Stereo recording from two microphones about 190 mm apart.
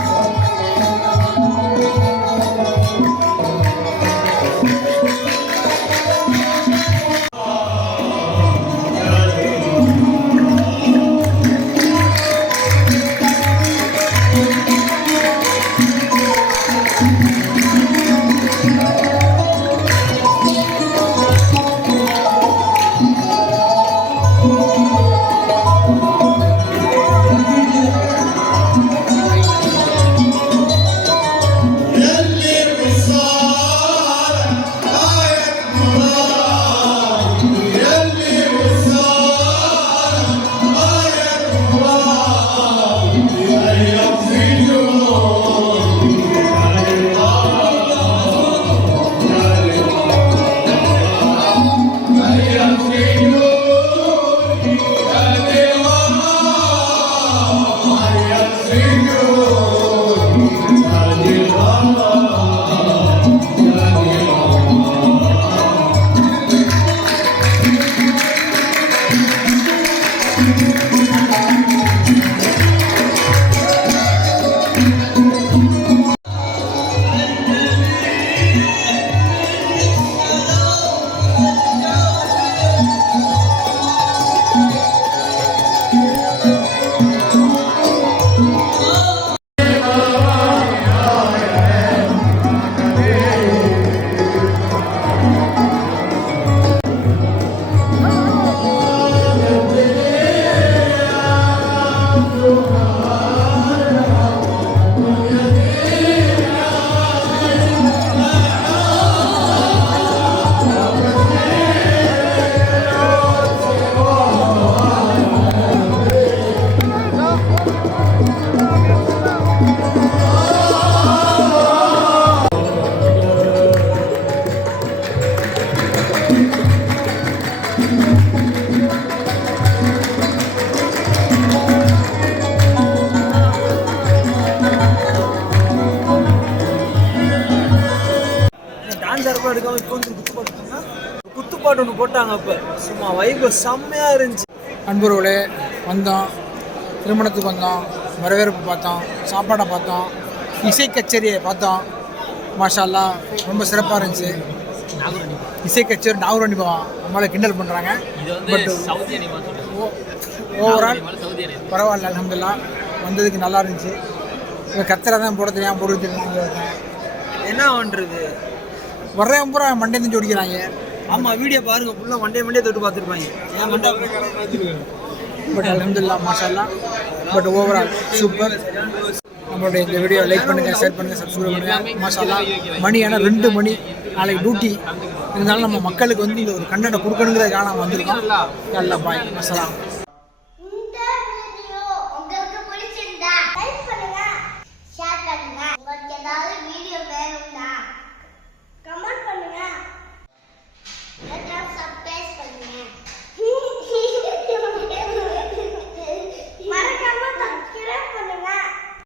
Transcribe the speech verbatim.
குத்துப்பாட்டு ஒன்று போட்டாங்க. அப்போ சும்மா வைப்பு செம்மையாக இருந்துச்சு. அன்பர்களே வந்தோம், திருமணத்துக்கு வந்தோம், வரவேற்பு பார்த்தோம், சாப்பாடை பார்த்தோம், இசை கச்சேரியை பார்த்தோம். மாஷா அல்லாஹ் ரொம்ப சிறப்பாக இருந்துச்சு. இசை கச்சேரி நாகூர் அனுபவம் நம்மளை கிண்டல் பண்ணுறாங்க. பட் ஓவரால் பரவாயில்ல, அல்ஹம்துலில்லாஹ் வந்ததுக்கு நல்லா இருந்துச்சு. இப்போ கத்திரை தான் போட தெரியாமல் போட்டு என்ன பண்ணுறது, வர்றேன் பூரா மண்டே தான் ஜோடிக்கிறாங்க. ஆமாம், வீடியோ பாருங்கள், ஃபுல்லாக மண்டே மண்டே தொட்டு பார்த்துருப்பாங்க. ஏன் மண்டே பட் அல்ஹம்துலில்லாஹ் மாஷா அல்லாஹ். But overall super. நம்மளுடைய இந்த வீடியோ லைக் பண்ணுங்கள், ஷேர் பண்ணுங்கள், சப்ஸ்கிரைப் பண்ணுங்கள். மாஷா அல்லாஹ். மணி ஆனால் ரெண்டு மணி, நாளைக்கு டியூட்டி இருந்தாலும் நம்ம மக்களுக்கு வந்து இந்த ஒரு கண்டென்ட்டை கொடுக்கணுங்கிறதுக்காக நம்ம வந்திருக்கோம். நல்லா பாய், அஸ்ஸலாம்.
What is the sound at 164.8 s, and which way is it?
Speech, 10° right (ahead or behind).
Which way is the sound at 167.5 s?
10° left (ahead or behind).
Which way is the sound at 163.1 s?
5° right (ahead or behind).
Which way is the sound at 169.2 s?
10° right (ahead or behind).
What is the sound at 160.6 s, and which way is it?
A man's voice, 5° right (ahead or behind).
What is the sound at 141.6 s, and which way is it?
A man's voice, 10° right (ahead or behind).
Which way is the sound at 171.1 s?
40° left (ahead or behind).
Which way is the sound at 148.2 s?
Centre (ahead or behind).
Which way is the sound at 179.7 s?
5° right (ahead or behind).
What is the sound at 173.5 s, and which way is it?
A man's voice, 30° left (ahead or behind).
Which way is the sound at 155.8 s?
5° right (ahead or behind).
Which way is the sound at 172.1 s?
15° left (ahead or behind).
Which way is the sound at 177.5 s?
10° right (ahead or behind).